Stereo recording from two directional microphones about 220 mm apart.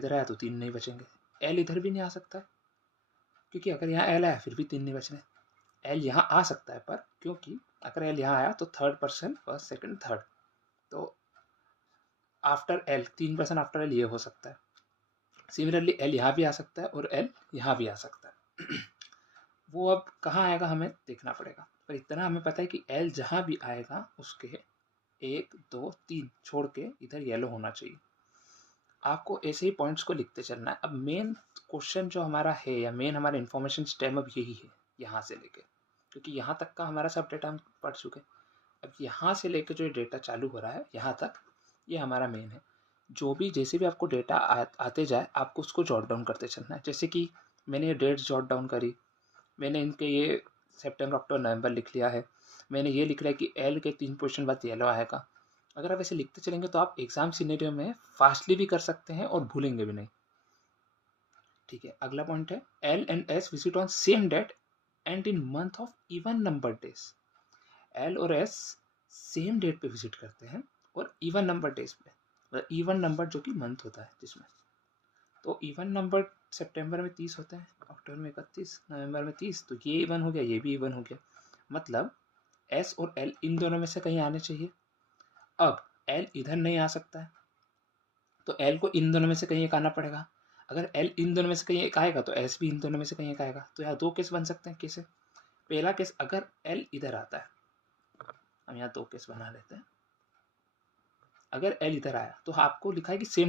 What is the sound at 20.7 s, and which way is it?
Speech, 30° left (ahead or behind).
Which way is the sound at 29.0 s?
25° left (ahead or behind).